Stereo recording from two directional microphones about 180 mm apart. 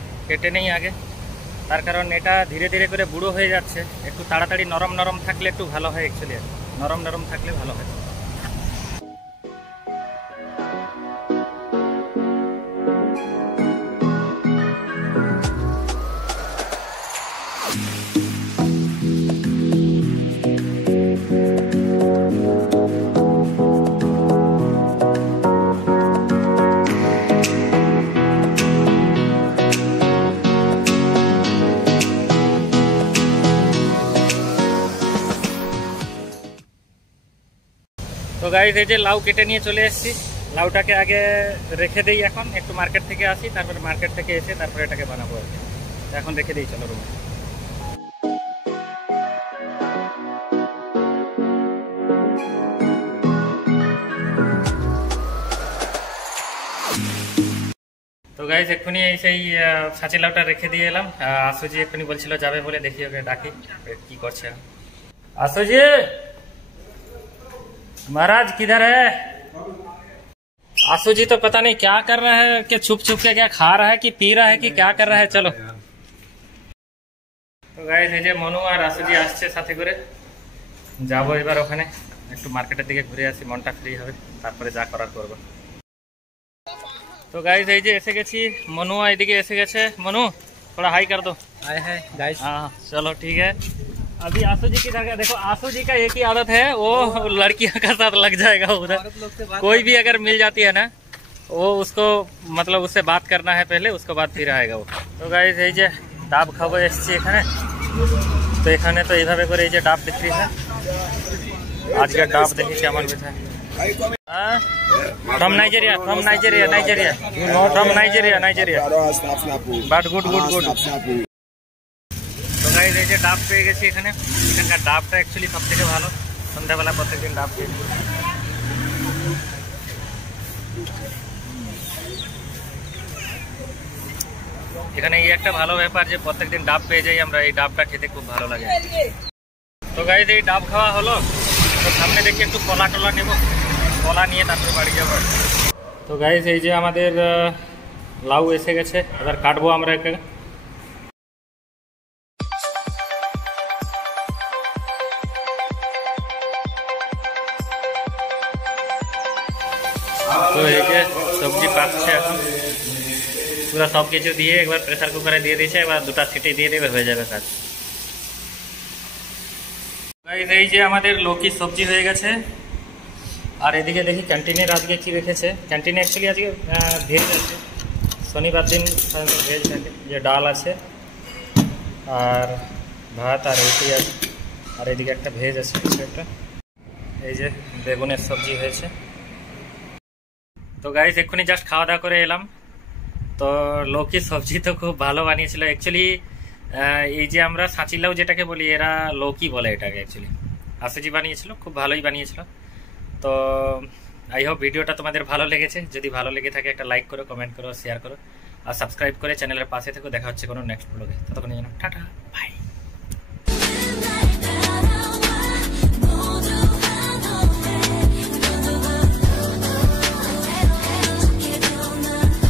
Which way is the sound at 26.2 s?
Centre (ahead or behind).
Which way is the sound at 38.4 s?
5° right (ahead or behind).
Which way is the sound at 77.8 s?
10° right (ahead or behind).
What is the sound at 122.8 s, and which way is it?
A man's voice, 15° right (ahead or behind).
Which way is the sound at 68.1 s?
10° right (ahead or behind).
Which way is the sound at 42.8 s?
Centre (ahead or behind).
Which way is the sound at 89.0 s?
5° left (ahead or behind).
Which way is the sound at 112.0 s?
5° right (ahead or behind).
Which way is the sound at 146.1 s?
5° left (ahead or behind).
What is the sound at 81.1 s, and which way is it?
Speech, 10° right (ahead or behind).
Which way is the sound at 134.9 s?
10° right (ahead or behind).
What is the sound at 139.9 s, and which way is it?
A man's voice, 5° right (ahead or behind).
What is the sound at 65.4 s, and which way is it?
Speech, 10° right (ahead or behind).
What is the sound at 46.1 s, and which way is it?
Speech, 5° right (ahead or behind).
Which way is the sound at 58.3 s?
5° right (ahead or behind).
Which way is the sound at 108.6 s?
10° right (ahead or behind).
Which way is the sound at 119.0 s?
30° right (ahead or behind).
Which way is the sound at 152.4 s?
Centre (ahead or behind).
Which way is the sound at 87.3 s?
5° right (ahead or behind).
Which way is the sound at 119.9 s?
10° right (ahead or behind).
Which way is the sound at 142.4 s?
5° right (ahead or behind).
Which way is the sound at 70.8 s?
20° right (ahead or behind).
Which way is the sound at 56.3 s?
Centre (ahead or behind).